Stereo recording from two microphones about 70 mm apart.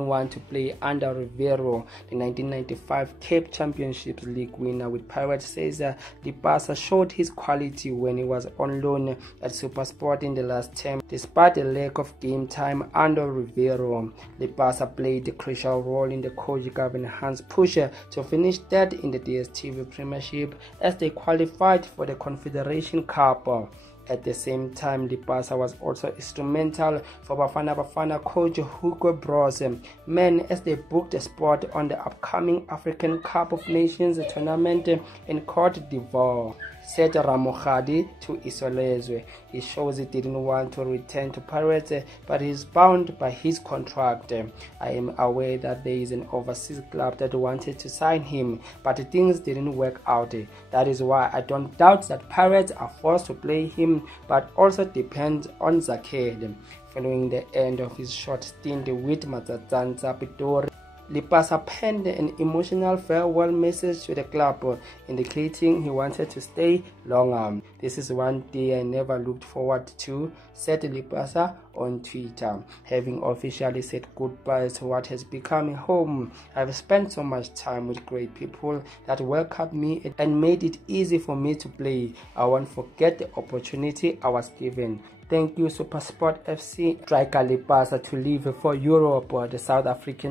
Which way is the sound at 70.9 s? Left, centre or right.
Right.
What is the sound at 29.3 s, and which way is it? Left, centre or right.
Speech, centre.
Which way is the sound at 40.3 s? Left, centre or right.
Right.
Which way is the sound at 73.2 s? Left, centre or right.
Centre.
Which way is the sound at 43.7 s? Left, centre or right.
Right.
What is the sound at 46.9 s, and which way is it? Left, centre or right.
Speech, right.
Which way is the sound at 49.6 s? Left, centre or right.
Centre.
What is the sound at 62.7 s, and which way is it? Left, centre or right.
Speech, centre.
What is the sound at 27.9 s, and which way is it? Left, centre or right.
Speech, right.